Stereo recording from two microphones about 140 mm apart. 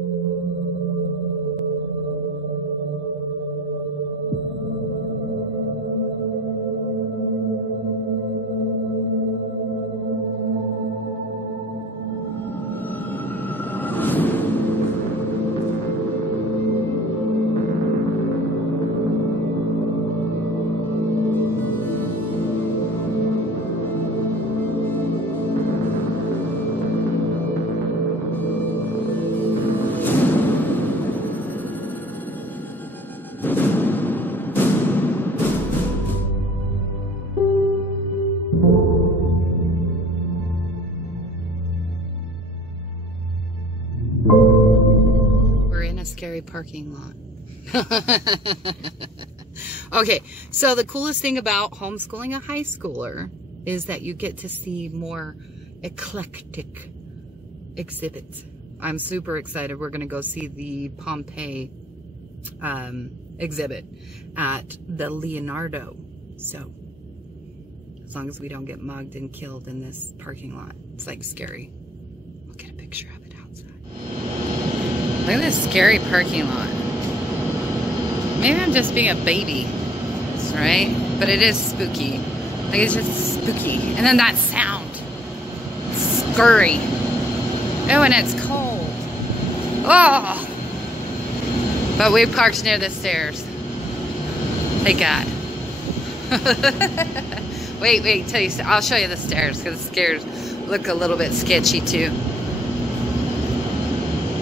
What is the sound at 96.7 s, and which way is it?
Speech, 15° left (ahead or behind).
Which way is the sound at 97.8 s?
Centre (ahead or behind).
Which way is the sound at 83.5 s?
15° left (ahead or behind).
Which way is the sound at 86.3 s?
5° left (ahead or behind).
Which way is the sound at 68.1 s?
15° right (ahead or behind).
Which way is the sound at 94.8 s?
5° right (ahead or behind).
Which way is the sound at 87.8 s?
10° right (ahead or behind).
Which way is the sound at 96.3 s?
Centre (ahead or behind).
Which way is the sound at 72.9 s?
15° right (ahead or behind).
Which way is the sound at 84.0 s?
Centre (ahead or behind).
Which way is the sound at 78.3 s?
10° right (ahead or behind).